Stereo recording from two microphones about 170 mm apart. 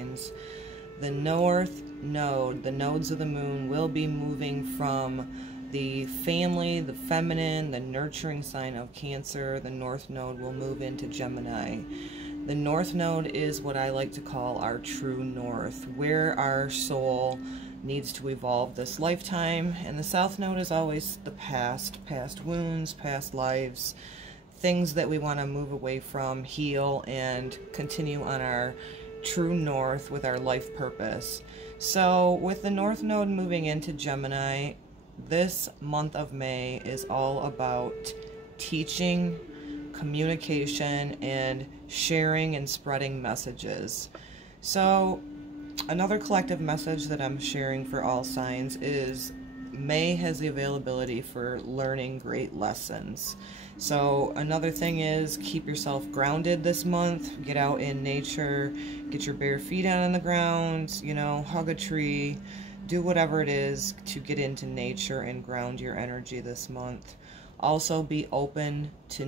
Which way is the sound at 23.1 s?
40° right (ahead or behind).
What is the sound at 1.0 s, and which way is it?
Speech, 35° right (ahead or behind).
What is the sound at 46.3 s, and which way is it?
Speech, 40° right (ahead or behind).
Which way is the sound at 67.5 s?
35° right (ahead or behind).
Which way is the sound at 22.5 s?
25° right (ahead or behind).